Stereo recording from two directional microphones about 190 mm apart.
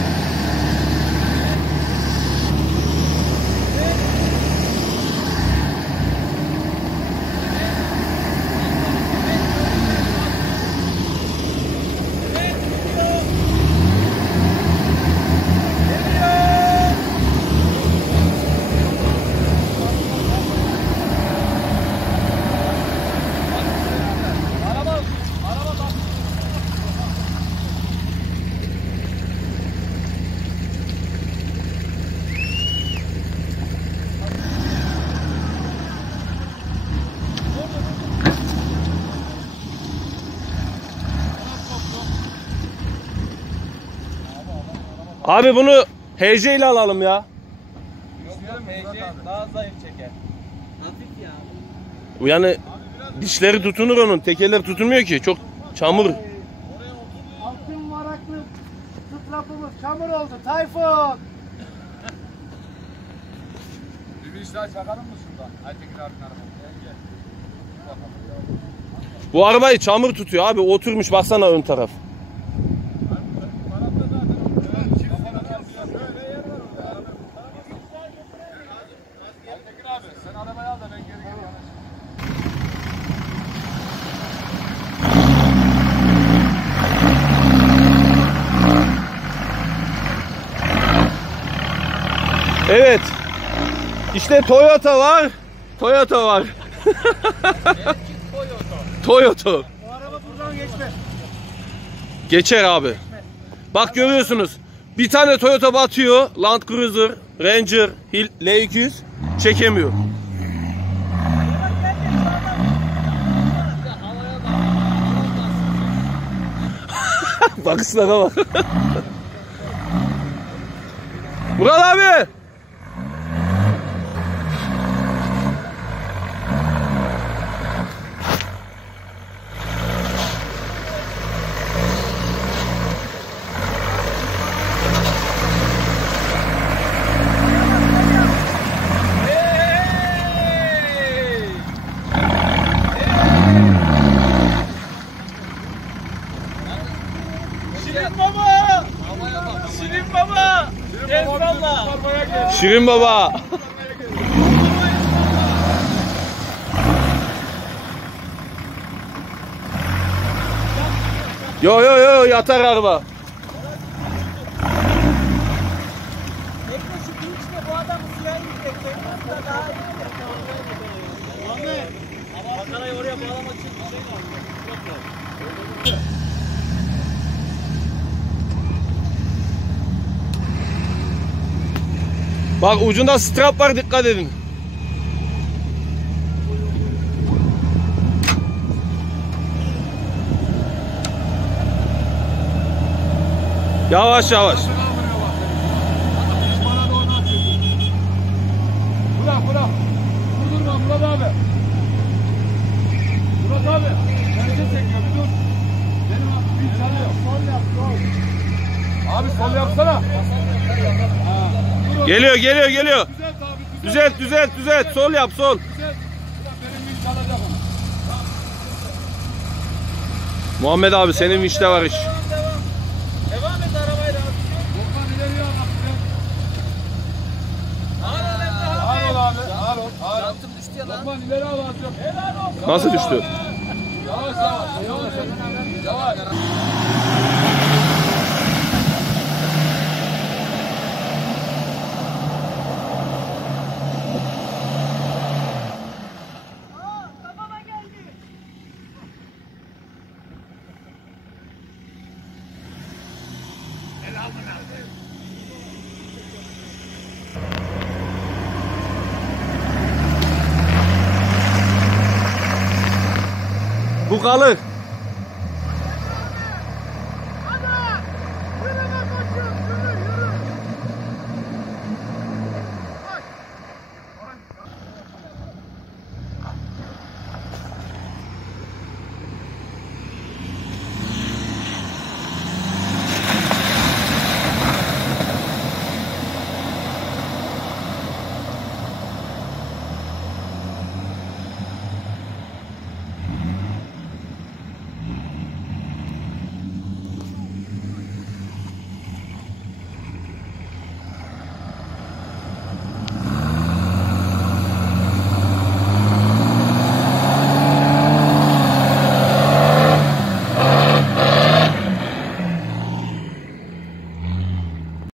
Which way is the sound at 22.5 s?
Centre (ahead or behind).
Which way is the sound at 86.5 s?
Centre (ahead or behind).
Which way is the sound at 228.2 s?
15° right (ahead or behind).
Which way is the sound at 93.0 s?
15° right (ahead or behind).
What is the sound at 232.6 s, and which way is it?
Speech, 5° right (ahead or behind).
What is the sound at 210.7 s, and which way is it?
Vehicle, 55° right (ahead or behind).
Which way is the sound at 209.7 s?
10° left (ahead or behind).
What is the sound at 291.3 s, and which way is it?
Vehicle, centre (ahead or behind).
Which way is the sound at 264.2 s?
15° right (ahead or behind).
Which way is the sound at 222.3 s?
15° right (ahead or behind).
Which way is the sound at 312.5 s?
15° right (ahead or behind).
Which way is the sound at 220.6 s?
Centre (ahead or behind).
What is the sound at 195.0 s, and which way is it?
Vehicle, 35° left (ahead or behind).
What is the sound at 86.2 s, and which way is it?
Vehicle, 20° right (ahead or behind).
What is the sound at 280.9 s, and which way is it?
Vehicle, 15° right (ahead or behind).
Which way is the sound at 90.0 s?
Centre (ahead or behind).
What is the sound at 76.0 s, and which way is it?
Vehicle, 20° left (ahead or behind).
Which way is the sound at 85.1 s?
20° right (ahead or behind).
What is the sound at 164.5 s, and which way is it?
Vehicle, 10° right (ahead or behind).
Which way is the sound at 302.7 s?
15° left (ahead or behind).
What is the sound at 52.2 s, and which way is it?
A man's voice, 10° right (ahead or behind).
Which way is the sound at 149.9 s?
Centre (ahead or behind).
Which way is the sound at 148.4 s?
20° left (ahead or behind).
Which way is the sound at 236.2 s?
20° right (ahead or behind).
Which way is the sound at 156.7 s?
Centre (ahead or behind).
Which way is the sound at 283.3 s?
Centre (ahead or behind).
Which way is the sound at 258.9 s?
15° left (ahead or behind).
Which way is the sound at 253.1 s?
20° right (ahead or behind).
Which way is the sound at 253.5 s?
35° right (ahead or behind).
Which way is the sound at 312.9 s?
35° right (ahead or behind).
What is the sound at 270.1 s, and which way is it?
Vehicle, centre (ahead or behind).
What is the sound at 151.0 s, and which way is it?
Vehicle, 15° left (ahead or behind).